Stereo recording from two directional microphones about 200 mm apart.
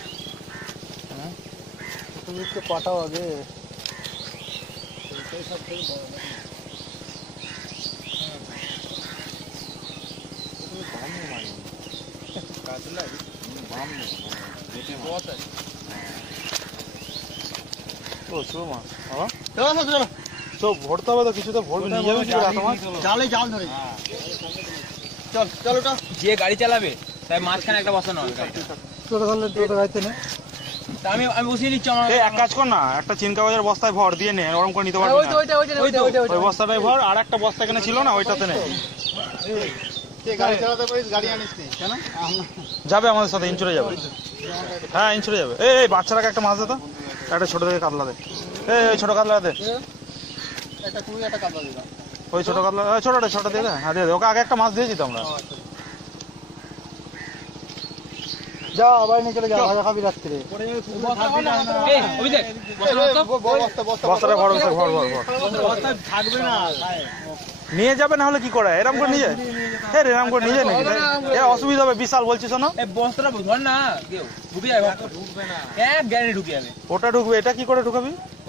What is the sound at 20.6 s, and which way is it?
Speech, 25° right (ahead or behind).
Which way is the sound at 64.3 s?
15° right (ahead or behind).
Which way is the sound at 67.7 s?
5° right (ahead or behind).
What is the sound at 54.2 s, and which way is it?
Speech, 10° right (ahead or behind).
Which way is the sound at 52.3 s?
25° right (ahead or behind).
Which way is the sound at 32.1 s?
30° right (ahead or behind).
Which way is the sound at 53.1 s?
10° right (ahead or behind).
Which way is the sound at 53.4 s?
20° right (ahead or behind).